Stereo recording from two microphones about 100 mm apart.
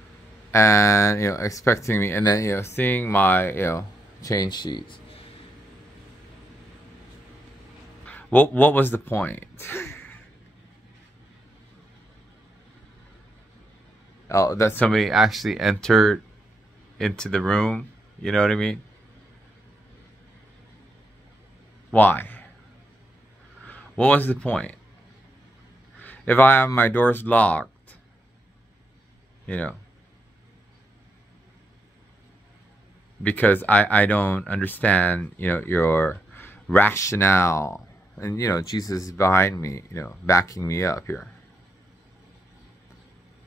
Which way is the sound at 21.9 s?
20° left (ahead or behind).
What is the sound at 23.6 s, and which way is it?
Speech, 15° left (ahead or behind).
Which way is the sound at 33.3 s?
15° left (ahead or behind).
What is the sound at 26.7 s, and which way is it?
Speech, 20° left (ahead or behind).